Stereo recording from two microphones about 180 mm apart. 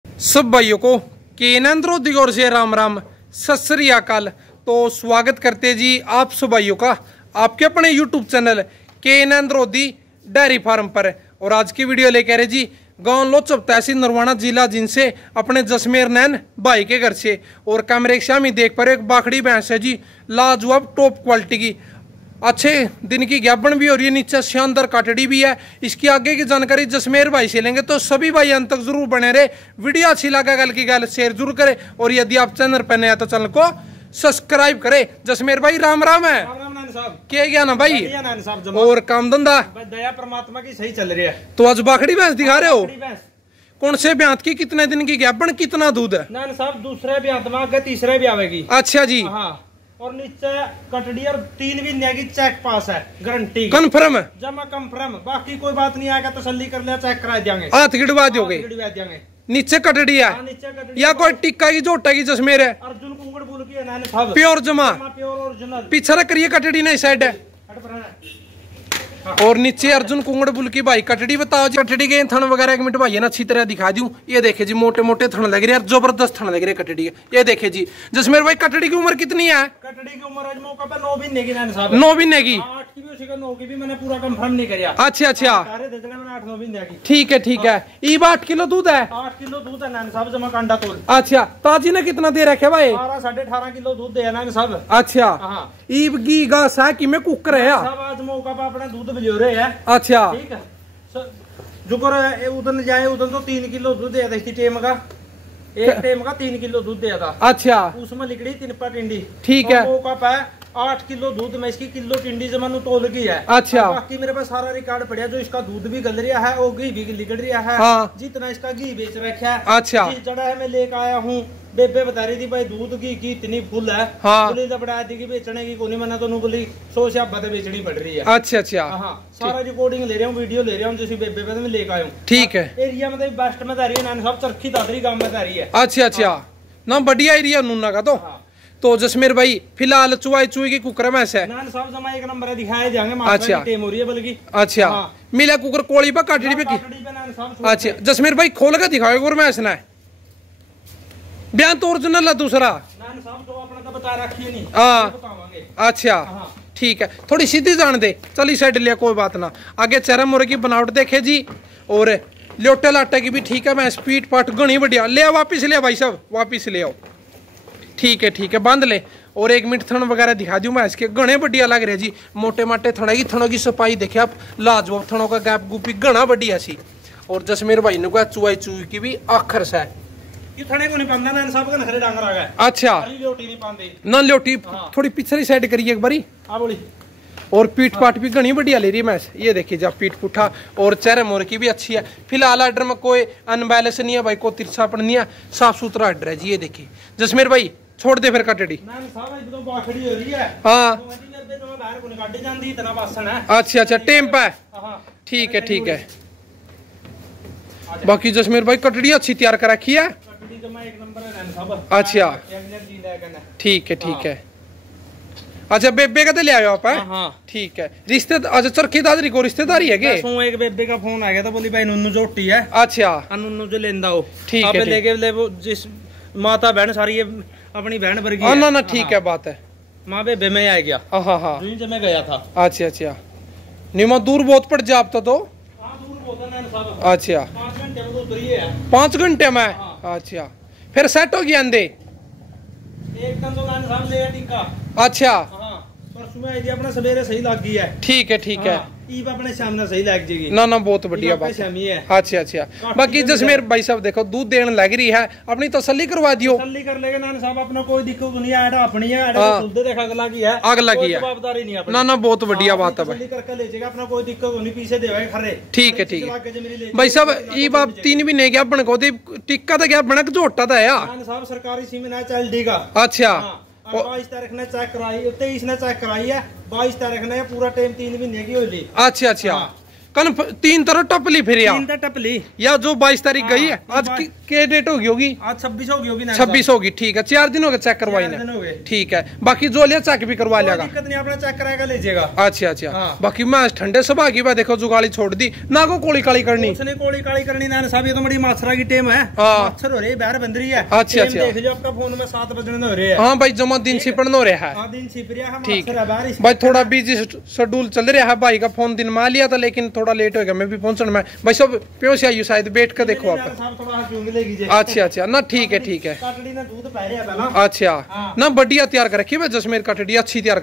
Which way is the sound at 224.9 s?
30° right (ahead or behind).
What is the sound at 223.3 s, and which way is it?
A man's voice, 45° right (ahead or behind).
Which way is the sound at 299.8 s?
70° right (ahead or behind).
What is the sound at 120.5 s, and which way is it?
A man's voice, 20° right (ahead or behind).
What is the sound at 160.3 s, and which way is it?
Speech, 5° right (ahead or behind).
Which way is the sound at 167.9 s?
5° right (ahead or behind).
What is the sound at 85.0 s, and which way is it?
Speech, 5° right (ahead or behind).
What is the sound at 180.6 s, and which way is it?
A man's voice, 70° right (ahead or behind).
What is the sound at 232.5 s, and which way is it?
Speech, 5° right (ahead or behind).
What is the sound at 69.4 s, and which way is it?
Speech, 5° right (ahead or behind).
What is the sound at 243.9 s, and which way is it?
Speech, 30° left (ahead or behind).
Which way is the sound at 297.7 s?
65° right (ahead or behind).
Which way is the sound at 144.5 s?
Centre (ahead or behind).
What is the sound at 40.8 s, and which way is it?
A man's voice, 20° right (ahead or behind).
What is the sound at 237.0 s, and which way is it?
Speech, 5° right (ahead or behind).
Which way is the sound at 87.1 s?
5° right (ahead or behind).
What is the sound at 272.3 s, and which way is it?
A man's voice, 15° right (ahead or behind).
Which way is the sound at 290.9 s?
70° right (ahead or behind).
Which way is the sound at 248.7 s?
45° left (ahead or behind).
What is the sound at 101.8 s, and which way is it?
A man's voice, 15° right (ahead or behind).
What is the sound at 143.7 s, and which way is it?
A man's voice, 15° right (ahead or behind).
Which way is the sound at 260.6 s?
10° right (ahead or behind).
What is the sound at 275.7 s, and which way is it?
A man's voice, 15° right (ahead or behind).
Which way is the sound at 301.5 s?
55° right (ahead or behind).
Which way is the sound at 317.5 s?
5° right (ahead or behind).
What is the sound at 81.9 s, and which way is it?
Speech, 10° right (ahead or behind).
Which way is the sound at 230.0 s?
40° right (ahead or behind).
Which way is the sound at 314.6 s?
5° right (ahead or behind).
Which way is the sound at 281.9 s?
50° right (ahead or behind).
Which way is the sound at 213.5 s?
5° right (ahead or behind).